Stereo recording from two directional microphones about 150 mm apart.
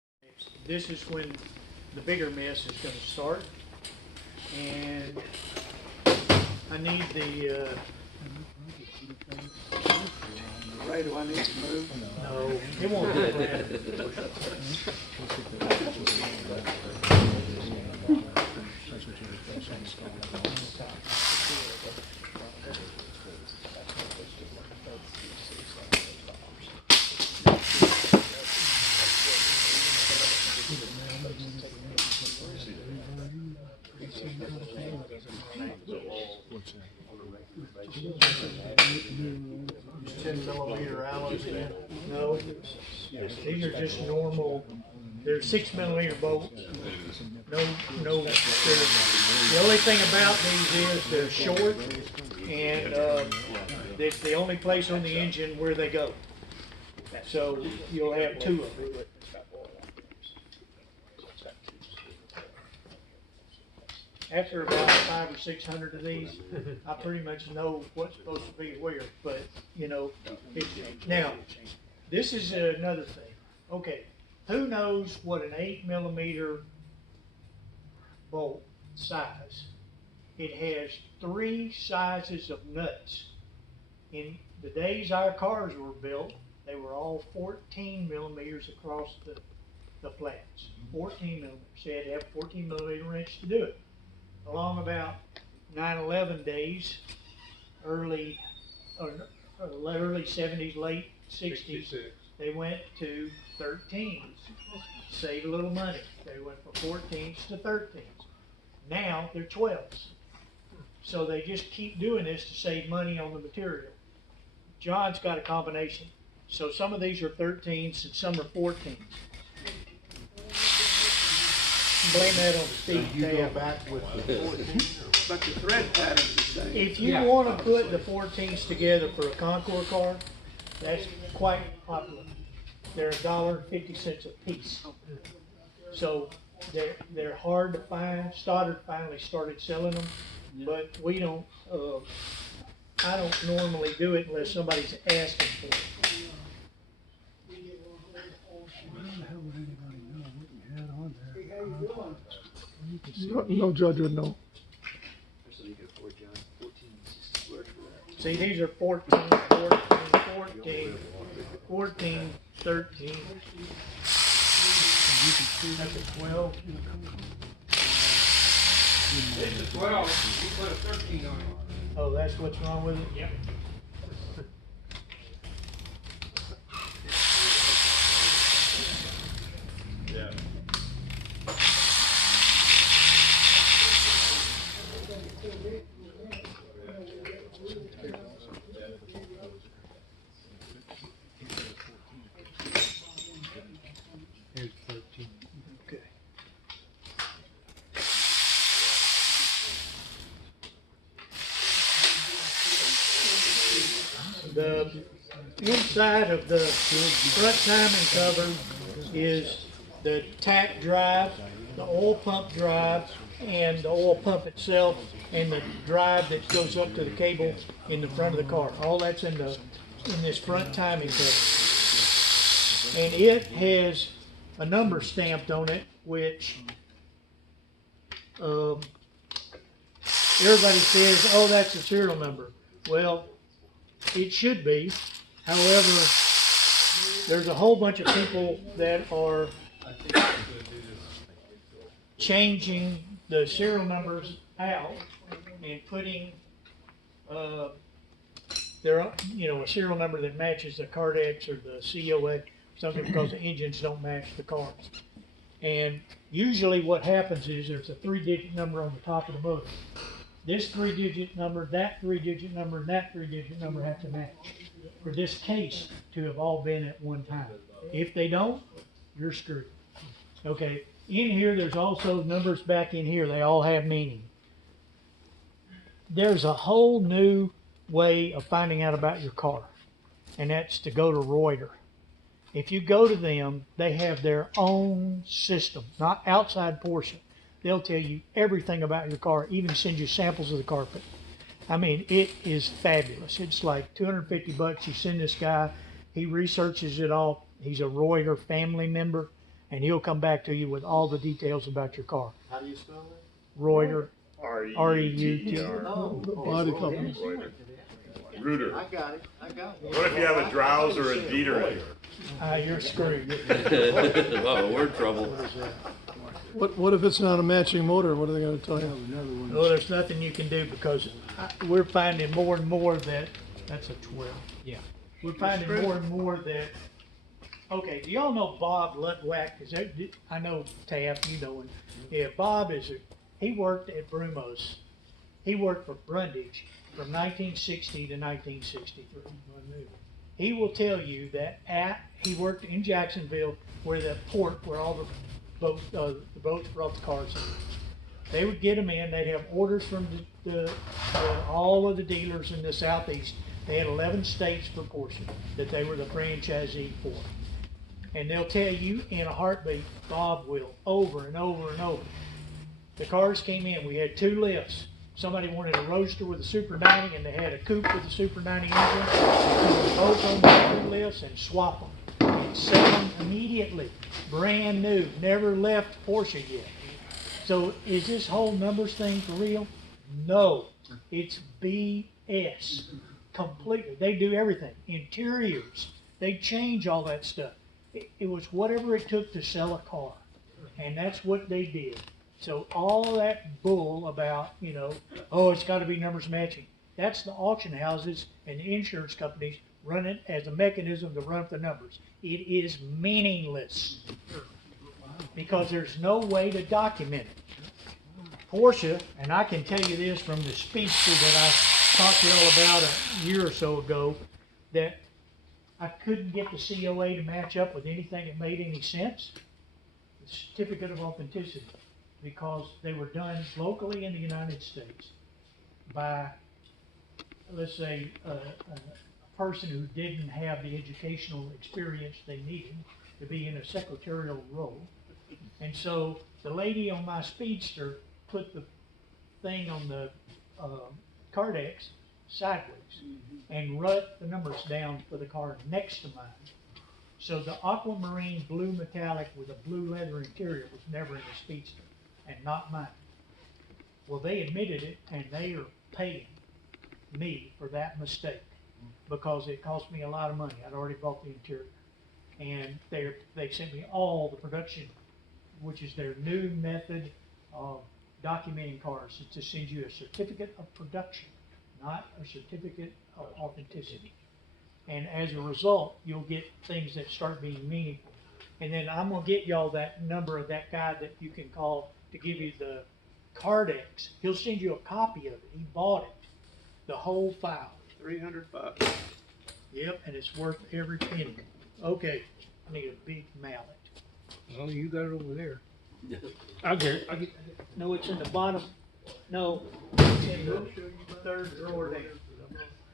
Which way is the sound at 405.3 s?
20° right (ahead or behind).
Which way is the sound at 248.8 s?
35° right (ahead or behind).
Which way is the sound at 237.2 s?
25° right (ahead or behind).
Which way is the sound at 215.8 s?
35° right (ahead or behind).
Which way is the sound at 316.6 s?
30° left (ahead or behind).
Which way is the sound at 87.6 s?
20° right (ahead or behind).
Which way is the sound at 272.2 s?
30° right (ahead or behind).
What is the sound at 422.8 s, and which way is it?
Speech, 25° right (ahead or behind).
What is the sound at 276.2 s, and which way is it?
Speech, 30° right (ahead or behind).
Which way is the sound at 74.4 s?
25° right (ahead or behind).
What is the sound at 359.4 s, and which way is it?
Speech, 25° right (ahead or behind).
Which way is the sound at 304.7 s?
20° right (ahead or behind).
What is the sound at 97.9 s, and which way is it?
Speech, 20° right (ahead or behind).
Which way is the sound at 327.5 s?
20° right (ahead or behind).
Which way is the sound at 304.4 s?
5° right (ahead or behind).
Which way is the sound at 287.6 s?
25° right (ahead or behind).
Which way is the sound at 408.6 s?
20° right (ahead or behind).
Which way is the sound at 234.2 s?
30° right (ahead or behind).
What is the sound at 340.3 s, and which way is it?
A man's voice, 30° right (ahead or behind).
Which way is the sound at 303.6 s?
20° right (ahead or behind).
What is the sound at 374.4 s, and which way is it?
Speech, 25° right (ahead or behind).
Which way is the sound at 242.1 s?
35° right (ahead or behind).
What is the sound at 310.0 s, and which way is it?
Speech, 10° left (ahead or behind).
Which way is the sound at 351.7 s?
30° right (ahead or behind).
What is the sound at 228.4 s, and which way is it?
Speech, 25° right (ahead or behind).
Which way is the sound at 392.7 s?
50° left (ahead or behind).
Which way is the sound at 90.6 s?
20° right (ahead or behind).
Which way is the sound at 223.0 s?
35° right (ahead or behind).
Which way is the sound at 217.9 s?
30° right (ahead or behind).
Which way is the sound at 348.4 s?
30° right (ahead or behind).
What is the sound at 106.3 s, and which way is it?
Speech, centre (ahead or behind).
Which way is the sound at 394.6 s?
25° right (ahead or behind).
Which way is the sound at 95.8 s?
20° right (ahead or behind).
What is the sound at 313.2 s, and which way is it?
A man's voice, 5° right (ahead or behind).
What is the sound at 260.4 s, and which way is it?
Speech, 40° right (ahead or behind).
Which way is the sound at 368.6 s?
20° left (ahead or behind).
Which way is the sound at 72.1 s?
25° right (ahead or behind).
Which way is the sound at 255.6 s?
35° right (ahead or behind).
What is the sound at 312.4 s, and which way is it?
Speech, 25° right (ahead or behind).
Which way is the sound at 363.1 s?
30° right (ahead or behind).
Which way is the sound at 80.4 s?
25° right (ahead or behind).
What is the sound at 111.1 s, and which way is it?
Speech, 20° right (ahead or behind).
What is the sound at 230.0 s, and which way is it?
Speech, 20° right (ahead or behind).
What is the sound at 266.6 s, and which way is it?
Speech, 45° right (ahead or behind).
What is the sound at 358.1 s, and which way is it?
A man's voice, 25° right (ahead or behind).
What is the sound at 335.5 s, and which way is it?
Speech, 30° right (ahead or behind).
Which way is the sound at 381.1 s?
30° right (ahead or behind).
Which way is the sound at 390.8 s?
30° right (ahead or behind).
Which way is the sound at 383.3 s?
30° right (ahead or behind).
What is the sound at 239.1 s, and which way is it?
Speech, 10° right (ahead or behind).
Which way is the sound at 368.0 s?
25° right (ahead or behind).